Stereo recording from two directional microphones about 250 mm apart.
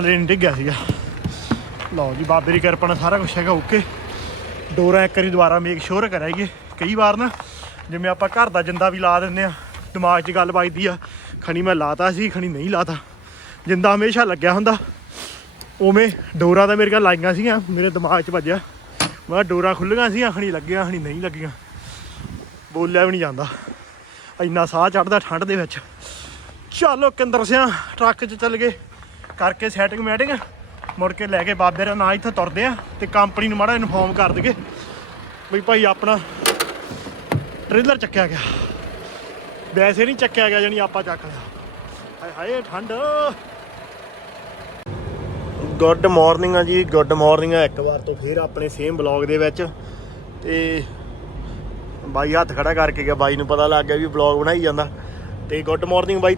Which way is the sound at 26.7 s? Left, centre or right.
Centre.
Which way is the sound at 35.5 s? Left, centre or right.
Right.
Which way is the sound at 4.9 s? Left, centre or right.
Centre.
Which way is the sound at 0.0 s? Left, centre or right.
Right.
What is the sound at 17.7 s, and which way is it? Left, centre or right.
Speech, centre.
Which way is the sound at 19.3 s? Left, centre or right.
Centre.